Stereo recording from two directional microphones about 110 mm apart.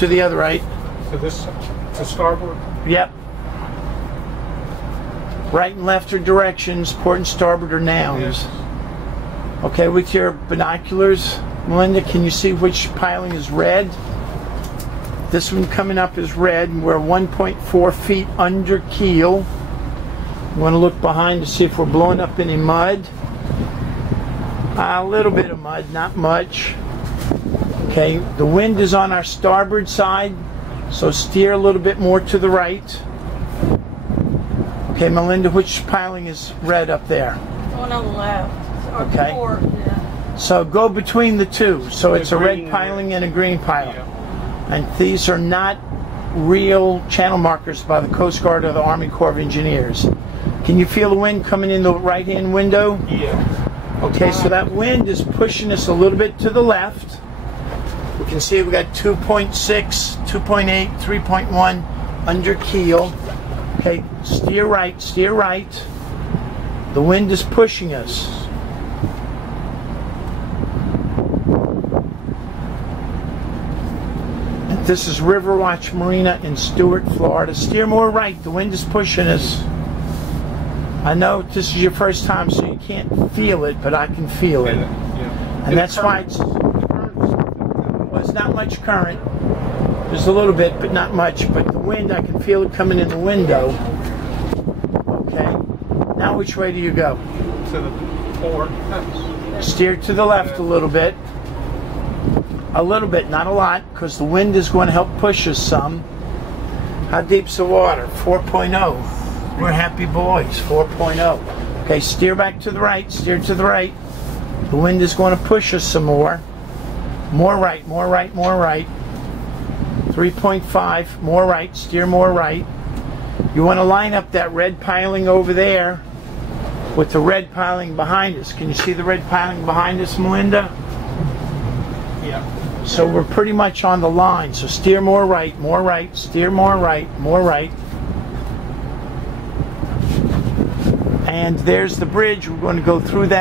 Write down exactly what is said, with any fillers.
To the other right. To this, to starboard? Yep. Right and left are directions, port and starboard are nouns. Yes. Okay, with your binoculars, Melinda, can you see which piling is red? This one coming up is red, and we're one point four feet under keel. We want to look behind to see if we're blowing up any mud. A little bit of mud, not much. Okay, the wind is on our starboard side, so steer a little bit more to the right. Okay, Melinda, which piling is red up there? One on the left. Or okay. Port, yeah. So go between the two. So it's a red piling and a green piling. Yeah. And these are not real channel markers by the Coast Guard or the Army Corps of Engineers. Can you feel the wind coming in the right-hand window? Yeah. Okay, so that wind is pushing us a little bit to the left. We can see we've got two point six, two point eight, three point one under keel. Okay, steer right, steer right. The wind is pushing us. And this is Riverwatch Marina in Stuart, Florida. Steer more right, the wind is pushing us. I know this is your first time, so you can't feel it, but I can feel it. Yeah. And that's why it's... There's not much current. There's a little bit, but not much. But the wind, I can feel it coming in the window. Okay. Now which way do you go? To the port. Steer to the left a little bit. A little bit, not a lot, because the wind is going to help push us some. How deep's the water? four point oh. We're happy boys. four point oh. Okay, steer back to the right. Steer to the right. The wind is going to push us some more. More right, more right, more right. three point five, more right, steer more right. You want to line up that red piling over there with the red piling behind us. Can you see the red piling behind us, Melinda? Yeah. So we're pretty much on the line. So steer more right, more right, steer more right, more right. And there's the bridge. We're going to go through that.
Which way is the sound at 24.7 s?
25° left (ahead or behind).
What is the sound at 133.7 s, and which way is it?
Speech, 50° left (ahead or behind).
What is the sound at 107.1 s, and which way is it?
Speech, 35° left (ahead or behind).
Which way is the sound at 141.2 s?
45° left (ahead or behind).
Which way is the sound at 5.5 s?
35° left (ahead or behind).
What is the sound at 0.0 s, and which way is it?
Speech, 35° left (ahead or behind).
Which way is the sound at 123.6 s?
45° left (ahead or behind).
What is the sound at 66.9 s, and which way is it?
Speech, 45° left (ahead or behind).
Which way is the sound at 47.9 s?
35° left (ahead or behind).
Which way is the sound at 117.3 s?
40° left (ahead or behind).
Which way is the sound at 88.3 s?
40° left (ahead or behind).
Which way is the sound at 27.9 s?
50° left (ahead or behind).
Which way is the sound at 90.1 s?
45° left (ahead or behind).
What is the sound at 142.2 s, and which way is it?
Speech, 25° left (ahead or behind).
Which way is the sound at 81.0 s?
40° left (ahead or behind).